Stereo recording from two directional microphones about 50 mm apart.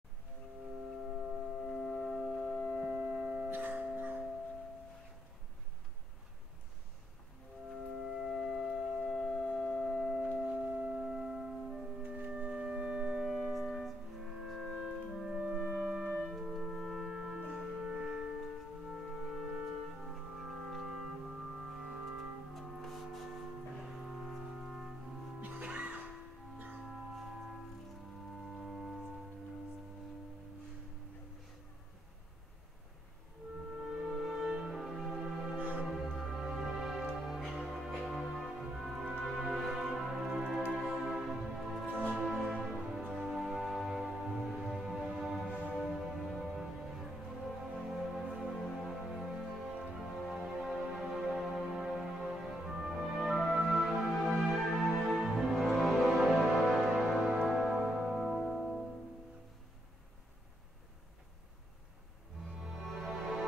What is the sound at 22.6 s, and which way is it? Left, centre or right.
Music, centre.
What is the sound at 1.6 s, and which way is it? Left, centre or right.
Music, centre.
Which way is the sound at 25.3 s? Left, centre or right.
Right.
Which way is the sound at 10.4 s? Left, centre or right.
Centre.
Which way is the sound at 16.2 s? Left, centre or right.
Centre.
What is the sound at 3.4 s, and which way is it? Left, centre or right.
Music, right.